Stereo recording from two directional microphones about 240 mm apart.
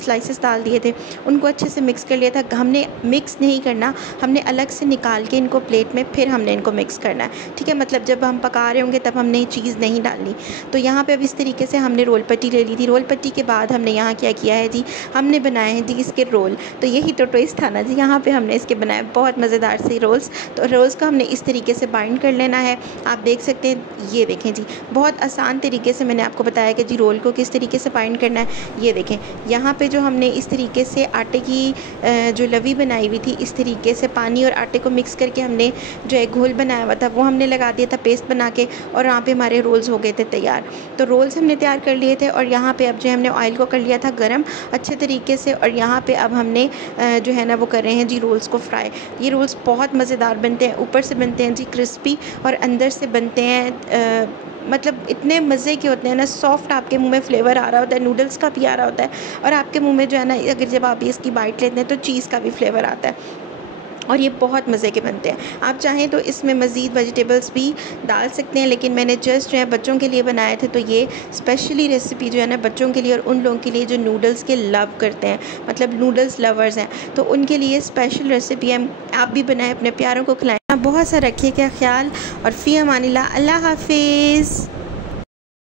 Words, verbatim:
Slices डाल दिए थे, उनको अच्छे से मिक्स कर लिया था। हमने मिक्स नहीं करना, हमने अलग से निकाल के इनको प्लेट में फिर हमने इनको मिक्स करना है, ठीक है। मतलब जब हम पका रहे होंगे तब हमने चीज़ नहीं डालनी। तो यहाँ पे अब इस तरीके से हमने रोल पट्टी ले ली थी। रोल पट्टी के बाद हमने यहाँ क्या किया है जी, हमने बनाए हैं जी इसके रोल। तो यही तो ट्विस्ट था ना जी, यहाँ पर हमने इसके बनाए बहुत मज़ेदार से रोल्स। तो रोल्स को हमने इस तरीके से बाइंड कर लेना है। आप देख सकते हैं, ये देखें जी, बहुत आसान तरीके से मैंने आपको बताया कि जी रोल को किस तरीके से बाइंड करना है। ये देखें, यहाँ पे जो हमने इस तरीके से आटे की जो लवी बनाई हुई थी, इस तरीके से पानी और आटे को मिक्स करके हमने जो है घोल बनाया हुआ था वो हमने लगा दिया था पेस्ट बना के, और यहाँ पे हमारे रोल्स हो गए थे तैयार। तो रोल्स हमने तैयार कर लिए थे, और यहाँ पे अब जो है हमने ऑयल को कर लिया था गरम अच्छे तरीके से, और यहाँ पे अब हमने जो है ना वो कर रहे हैं जी रोल्स को फ्राई। ये रोल्स बहुत मज़ेदार बनते हैं, ऊपर से बनते हैं जी क्रिस्पी और अंदर से बनते हैं मतलब इतने मज़े के होते हैं ना, सॉफ्ट, आपके मुंह में फ्लेवर आ रहा होता है, नूडल्स का भी आ रहा होता है, और आपके मुंह में जो है ना अगर जब आप इसकी बाइट लेते हैं तो चीज़ का भी फ्लेवर आता है, और ये बहुत मज़े के बनते हैं। आप चाहें तो इसमें मज़ीद वेजिटेबल्स भी डाल सकते हैं, लेकिन मैंने जस्ट जो है बच्चों के लिए बनाए थे, तो ये स्पेशली रेसिपी जो है ना बच्चों के लिए और उन लोगों के लिए जो नूडल्स के लव करते हैं, मतलब नूडल्स लवर्स हैं, तो उनके लिए स्पेशल रेसिपी है। आप भी बनाएं, अपने प्यारों को खिलाएं। बहुत सा रखिएगा ख्याल, और फ़ी अमानिल्लाह, अल्लाह हाफिज़।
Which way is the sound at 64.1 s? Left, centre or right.
Right.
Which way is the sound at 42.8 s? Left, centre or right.
Right.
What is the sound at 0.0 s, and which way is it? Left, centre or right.
A woman's voice, right.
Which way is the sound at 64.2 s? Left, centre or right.
Right.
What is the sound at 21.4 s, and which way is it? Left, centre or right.
A woman's voice, right.